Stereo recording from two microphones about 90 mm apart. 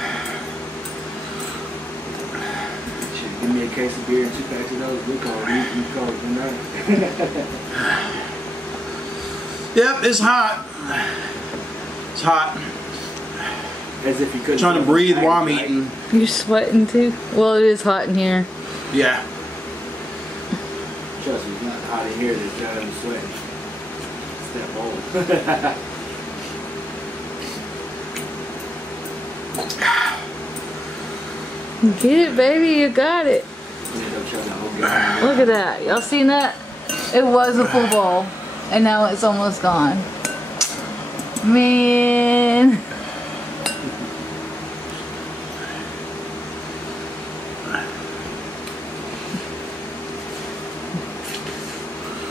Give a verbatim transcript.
Shit, give me a case of beer and two packs of those. We call it, we call it tonight. Yep, it's hot. It's hot. As if you couldn't. Trying to breathe while I'm eating. You're sweating too? Well, it is hot in here. Yeah. Trust me, it's not hot in here that's got him sweating. Step over. Get it, baby, you got it. Look at that. Y'all seen that? It was a full bowl, and now it's almost gone. Man.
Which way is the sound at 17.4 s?
5° left (ahead or behind).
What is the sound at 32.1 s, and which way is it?
Speech, 5° left (ahead or behind).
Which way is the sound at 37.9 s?
20° left (ahead or behind).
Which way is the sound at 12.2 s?
5° right (ahead or behind).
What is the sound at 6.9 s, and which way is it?
Speech, 30° right (ahead or behind).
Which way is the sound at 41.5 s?
15° left (ahead or behind).